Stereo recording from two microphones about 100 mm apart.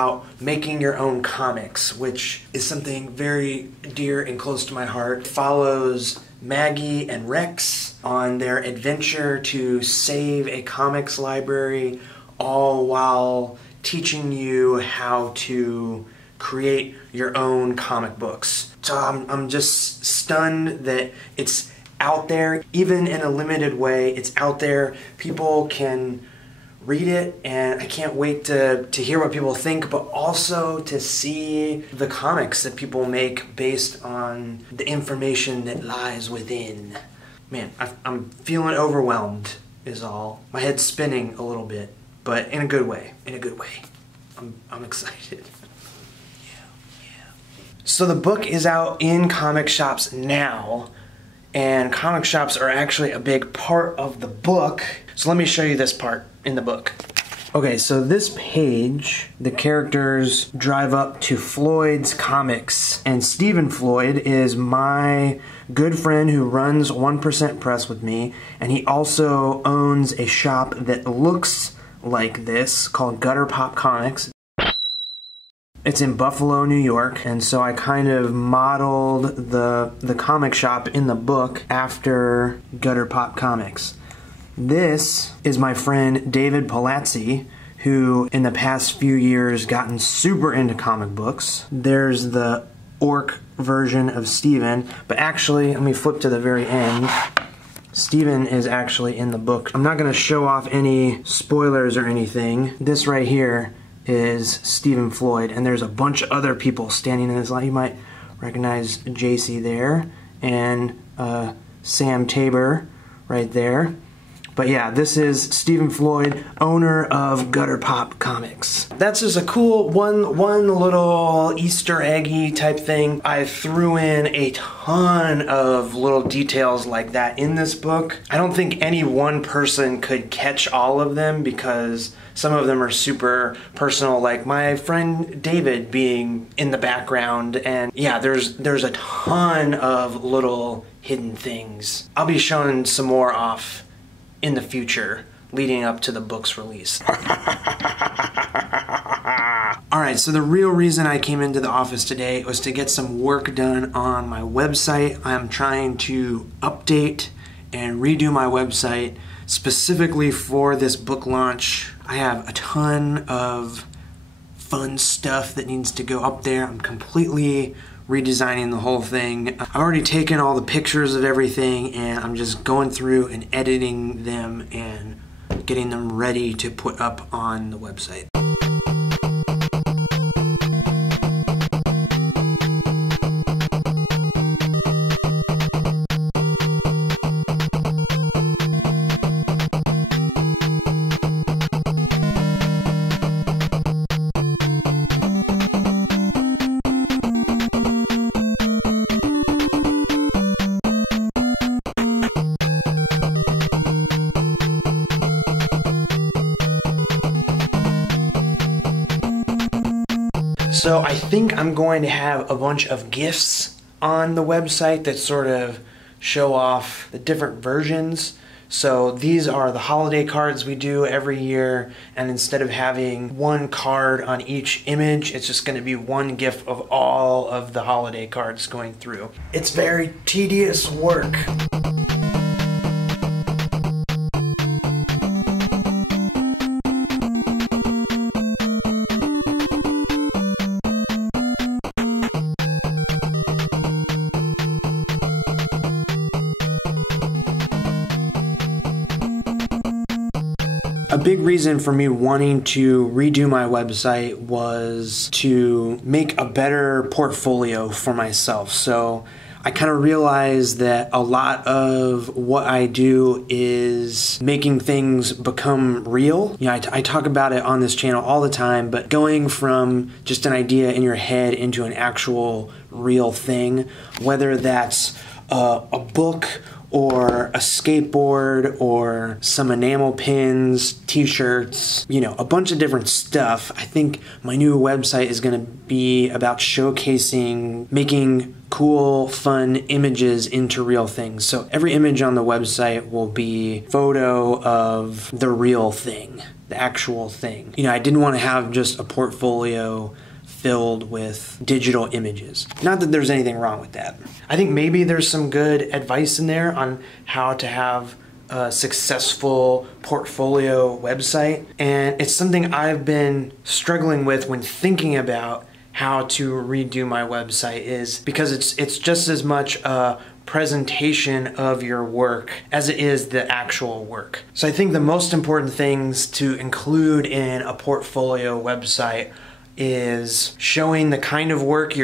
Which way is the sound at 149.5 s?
25° left (ahead or behind).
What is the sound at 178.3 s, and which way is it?
Music, centre (ahead or behind).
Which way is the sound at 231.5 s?
Centre (ahead or behind).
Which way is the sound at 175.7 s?
Centre (ahead or behind).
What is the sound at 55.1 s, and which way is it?
Speech, 5° right (ahead or behind).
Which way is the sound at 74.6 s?
Centre (ahead or behind).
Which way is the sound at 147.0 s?
25° left (ahead or behind).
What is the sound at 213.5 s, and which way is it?
Speech, centre (ahead or behind).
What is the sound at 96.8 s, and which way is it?
Rub, 5° right (ahead or behind).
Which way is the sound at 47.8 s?
Centre (ahead or behind).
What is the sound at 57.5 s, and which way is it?
Speech, 20° left (ahead or behind).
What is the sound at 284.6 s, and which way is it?
Speech, centre (ahead or behind).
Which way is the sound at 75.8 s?
15° left (ahead or behind).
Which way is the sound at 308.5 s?
Centre (ahead or behind).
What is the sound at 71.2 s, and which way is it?
Speech, 25° left (ahead or behind).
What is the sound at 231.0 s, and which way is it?
Speech, centre (ahead or behind).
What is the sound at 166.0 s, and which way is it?
Speech, centre (ahead or behind).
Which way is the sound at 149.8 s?
Centre (ahead or behind).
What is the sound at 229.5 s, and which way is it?
Speech, 20° right (ahead or behind).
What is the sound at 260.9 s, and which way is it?
Speech, centre (ahead or behind).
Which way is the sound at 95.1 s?
15° left (ahead or behind).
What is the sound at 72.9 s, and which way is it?
Speech, 20° left (ahead or behind).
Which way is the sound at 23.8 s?
10° left (ahead or behind).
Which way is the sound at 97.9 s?
20° left (ahead or behind).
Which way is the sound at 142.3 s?
Centre (ahead or behind).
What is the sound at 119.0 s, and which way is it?
A man's voice, centre (ahead or behind).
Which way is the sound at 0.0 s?
5° left (ahead or behind).